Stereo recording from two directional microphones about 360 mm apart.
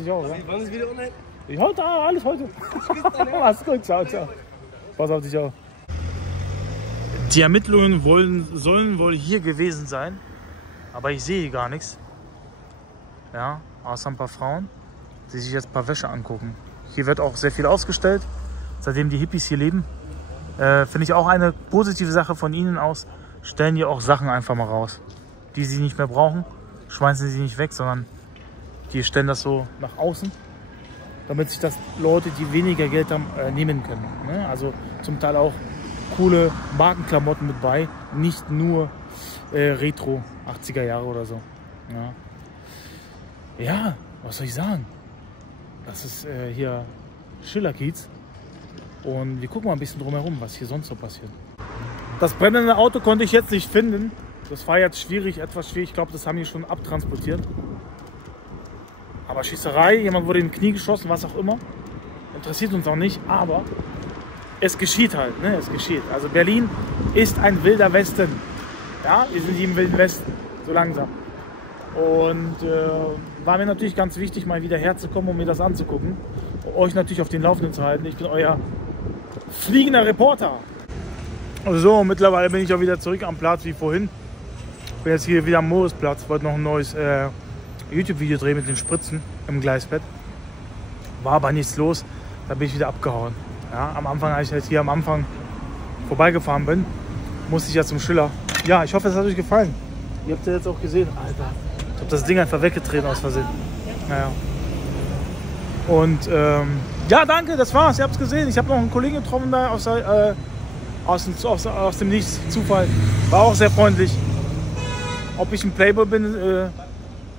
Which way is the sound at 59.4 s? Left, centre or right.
Centre.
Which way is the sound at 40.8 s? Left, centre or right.
Left.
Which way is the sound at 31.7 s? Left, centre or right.
Left.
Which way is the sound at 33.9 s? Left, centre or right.
Left.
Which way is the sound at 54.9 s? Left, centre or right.
Centre.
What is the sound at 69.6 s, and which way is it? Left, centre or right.
Speech, left.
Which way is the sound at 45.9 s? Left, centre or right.
Centre.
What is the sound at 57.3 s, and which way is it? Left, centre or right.
Speech, left.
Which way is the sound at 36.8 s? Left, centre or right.
Left.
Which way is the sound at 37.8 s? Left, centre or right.
Centre.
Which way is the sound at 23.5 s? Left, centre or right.
Centre.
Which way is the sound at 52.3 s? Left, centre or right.
Centre.